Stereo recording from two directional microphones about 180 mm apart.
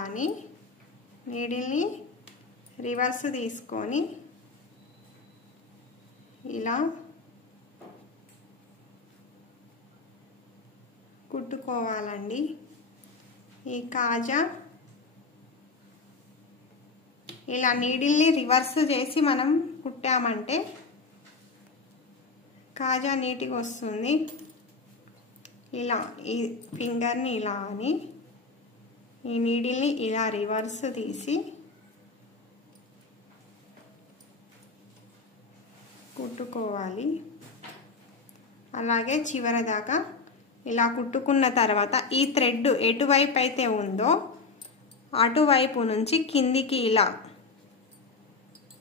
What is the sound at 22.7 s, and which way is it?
A woman's voice, 40° left (ahead or behind).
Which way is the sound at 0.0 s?
45° left (ahead or behind).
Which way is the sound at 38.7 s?
40° left (ahead or behind).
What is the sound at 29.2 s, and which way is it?
A woman's voice, 35° left (ahead or behind).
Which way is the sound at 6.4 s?
45° left (ahead or behind).